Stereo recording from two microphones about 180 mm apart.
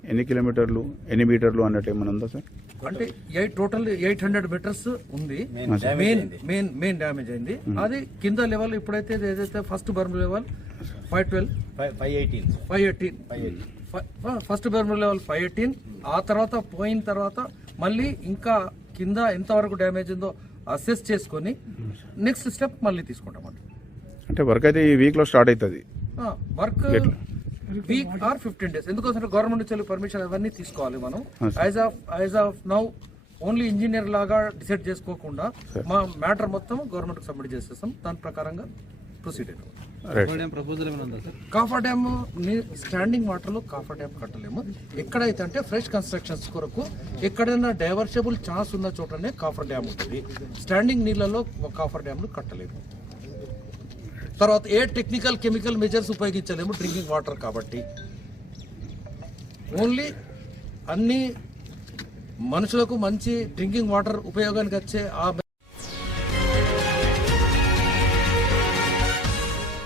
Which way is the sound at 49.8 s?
15° left (ahead or behind).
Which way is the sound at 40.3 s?
70° right (ahead or behind).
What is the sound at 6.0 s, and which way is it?
A man's voice, centre (ahead or behind).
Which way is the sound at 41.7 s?
5° left (ahead or behind).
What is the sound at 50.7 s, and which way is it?
Speech, 5° left (ahead or behind).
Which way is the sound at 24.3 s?
Centre (ahead or behind).